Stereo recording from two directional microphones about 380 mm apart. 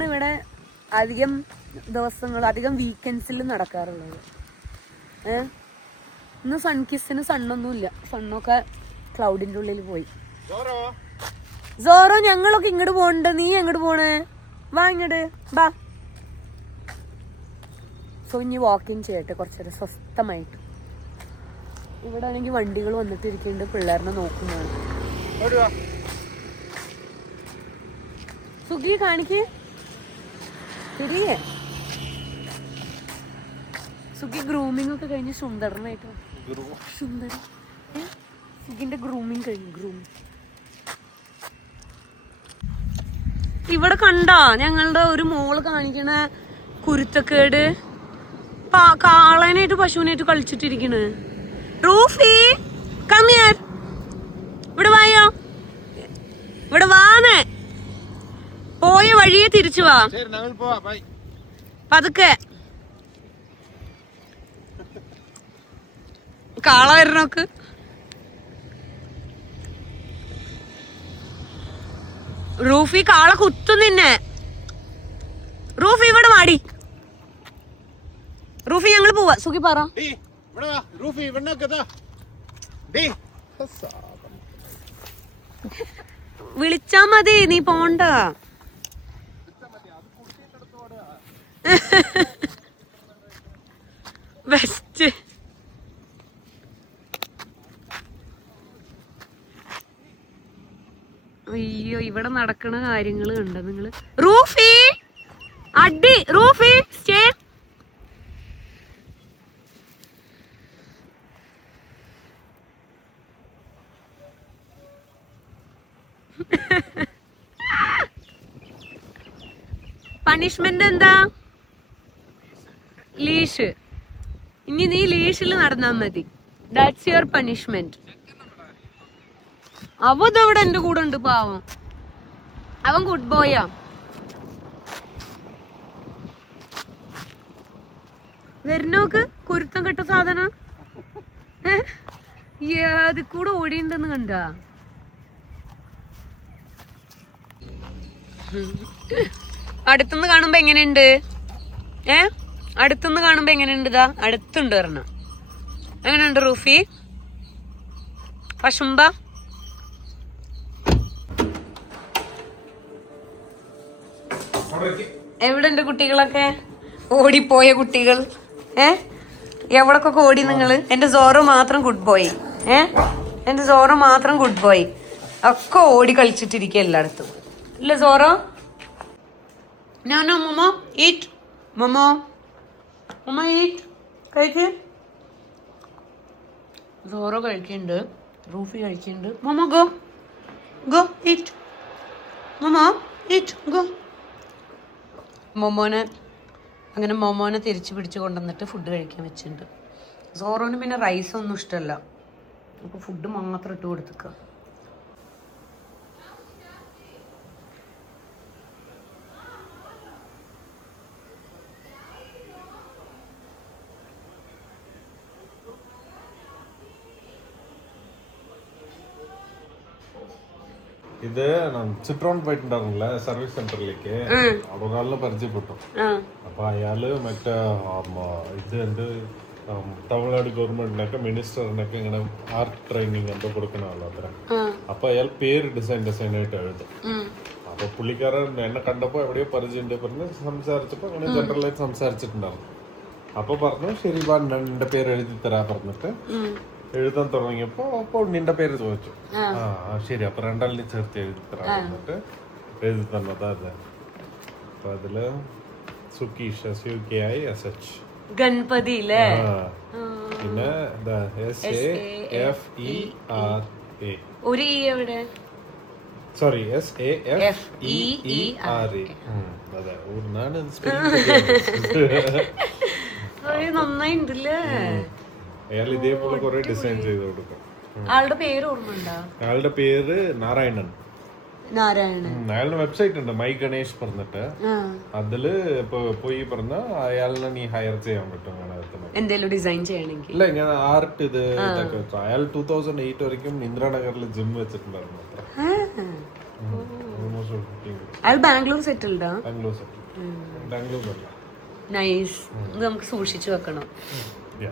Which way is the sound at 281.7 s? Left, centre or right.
Centre.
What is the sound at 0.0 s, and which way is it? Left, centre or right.
Music, centre.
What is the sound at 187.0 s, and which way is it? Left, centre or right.
A woman's voice, centre.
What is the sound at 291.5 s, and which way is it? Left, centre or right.
Speech, centre.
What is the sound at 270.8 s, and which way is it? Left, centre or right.
Speech, centre.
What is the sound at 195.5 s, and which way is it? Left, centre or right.
Speech, centre.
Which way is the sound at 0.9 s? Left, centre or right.
Centre.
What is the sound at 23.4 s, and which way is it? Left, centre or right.
Speech, centre.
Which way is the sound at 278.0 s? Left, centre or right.
Centre.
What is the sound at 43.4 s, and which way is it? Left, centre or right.
A woman's voice, centre.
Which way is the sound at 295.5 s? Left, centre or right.
Centre.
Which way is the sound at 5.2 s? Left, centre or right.
Centre.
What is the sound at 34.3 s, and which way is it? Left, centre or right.
A woman's voice, centre.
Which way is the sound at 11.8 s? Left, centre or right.
Centre.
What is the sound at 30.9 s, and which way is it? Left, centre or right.
Dog, centre.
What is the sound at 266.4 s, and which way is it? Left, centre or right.
Speech, centre.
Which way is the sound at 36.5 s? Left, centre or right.
Centre.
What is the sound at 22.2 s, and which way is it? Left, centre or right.
Speech, centre.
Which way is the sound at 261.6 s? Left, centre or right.
Centre.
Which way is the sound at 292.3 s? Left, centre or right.
Centre.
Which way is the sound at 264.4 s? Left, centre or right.
Centre.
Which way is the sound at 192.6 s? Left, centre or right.
Centre.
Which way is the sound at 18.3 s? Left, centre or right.
Centre.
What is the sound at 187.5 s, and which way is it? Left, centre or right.
Speech, centre.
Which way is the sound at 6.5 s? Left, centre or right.
Centre.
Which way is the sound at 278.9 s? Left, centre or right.
Right.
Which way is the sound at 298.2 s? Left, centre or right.
Centre.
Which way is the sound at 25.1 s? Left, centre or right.
Centre.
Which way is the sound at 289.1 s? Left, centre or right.
Centre.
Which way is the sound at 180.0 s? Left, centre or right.
Centre.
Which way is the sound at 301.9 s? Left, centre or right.
Centre.